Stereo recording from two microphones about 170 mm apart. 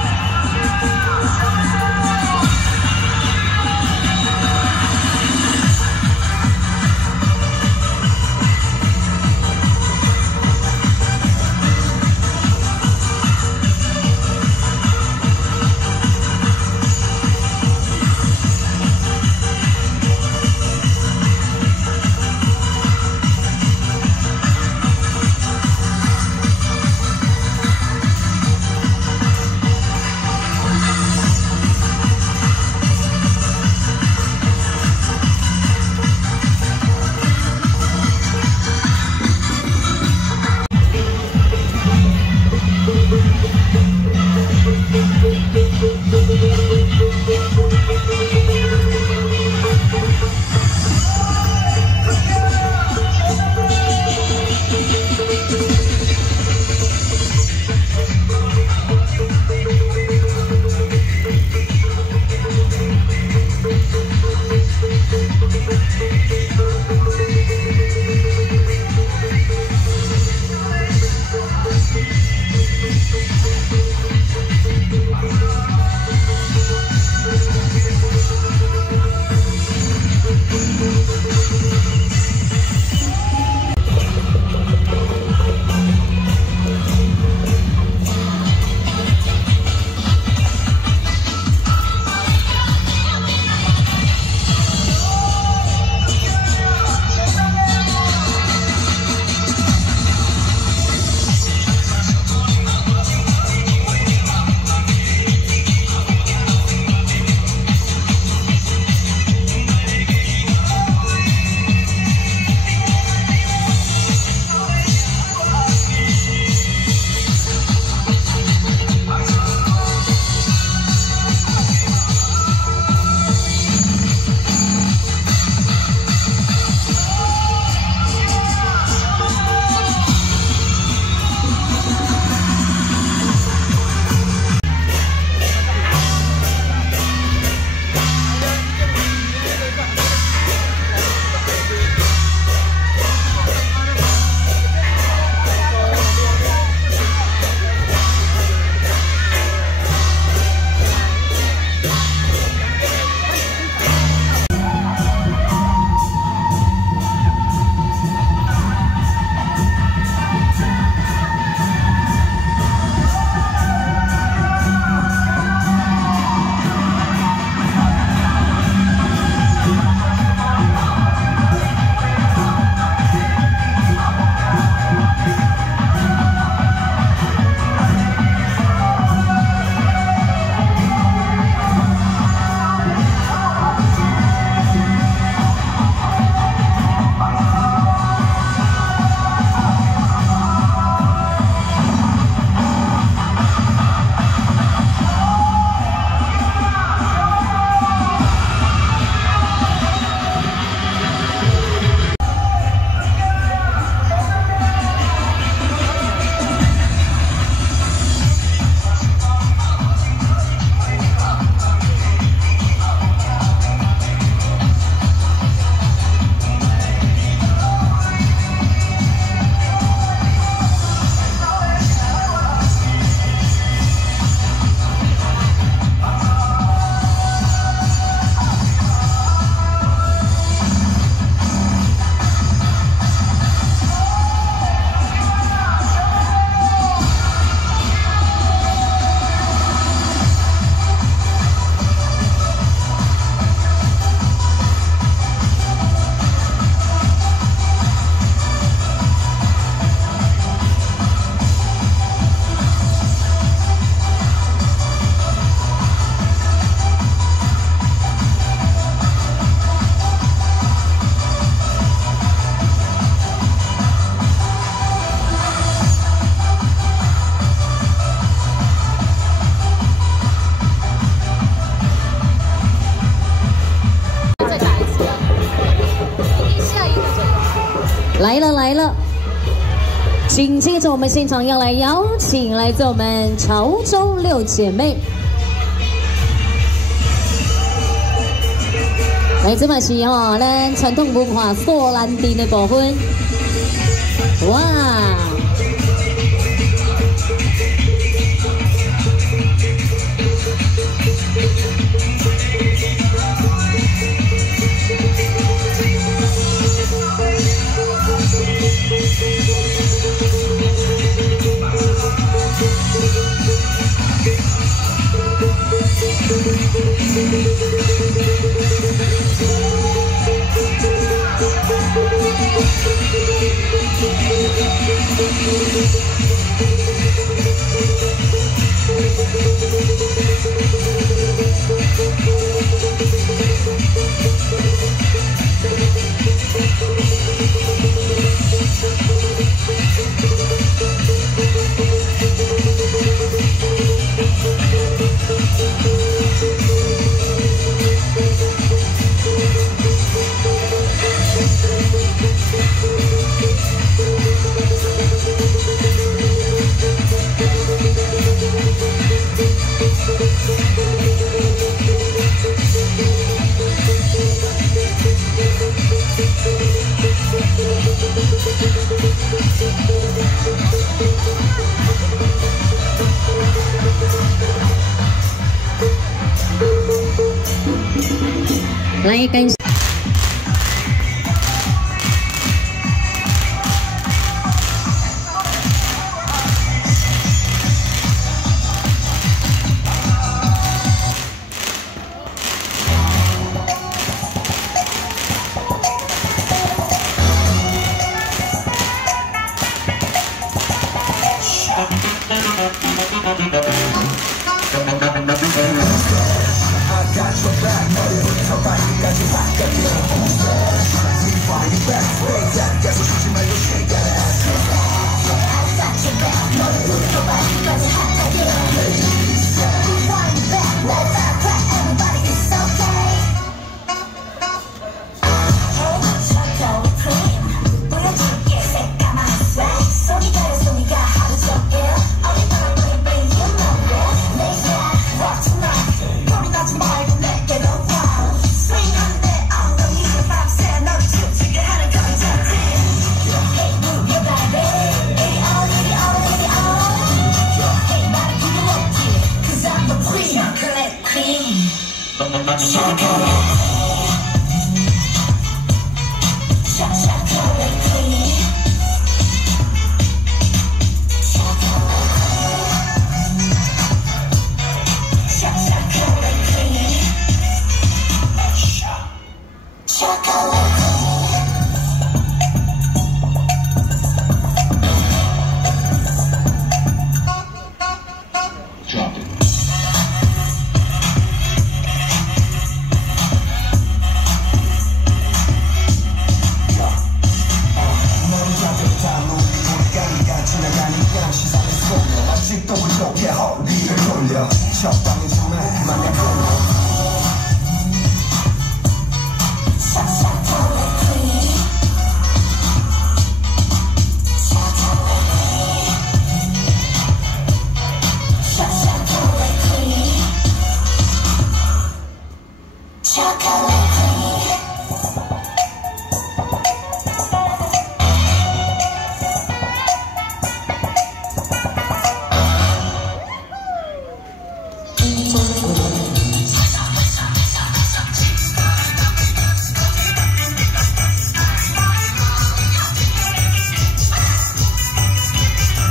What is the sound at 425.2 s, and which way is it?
Music, 20° left (ahead or behind).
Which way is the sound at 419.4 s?
25° left (ahead or behind).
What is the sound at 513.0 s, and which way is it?
Music, 30° left (ahead or behind).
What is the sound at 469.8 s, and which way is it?
Music, 25° left (ahead or behind).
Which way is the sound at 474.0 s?
30° left (ahead or behind).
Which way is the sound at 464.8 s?
40° left (ahead or behind).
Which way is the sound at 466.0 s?
45° left (ahead or behind).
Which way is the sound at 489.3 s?
20° left (ahead or behind).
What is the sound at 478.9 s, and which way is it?
Music, 30° left (ahead or behind).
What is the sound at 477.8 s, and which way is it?
Vehicle, 30° left (ahead or behind).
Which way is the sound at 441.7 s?
10° left (ahead or behind).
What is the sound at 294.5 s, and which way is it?
Speech, 40° left (ahead or behind).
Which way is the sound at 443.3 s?
25° left (ahead or behind).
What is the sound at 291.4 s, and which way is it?
A woman's voice, 20° left (ahead or behind).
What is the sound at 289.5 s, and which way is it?
A woman's voice, 20° left (ahead or behind).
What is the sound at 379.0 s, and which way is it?
Speech, 50° left (ahead or behind).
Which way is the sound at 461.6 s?
25° left (ahead or behind).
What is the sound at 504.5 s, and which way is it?
Music, 35° left (ahead or behind).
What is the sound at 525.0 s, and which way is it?
Music, 30° left (ahead or behind).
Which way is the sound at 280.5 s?
10° left (ahead or behind).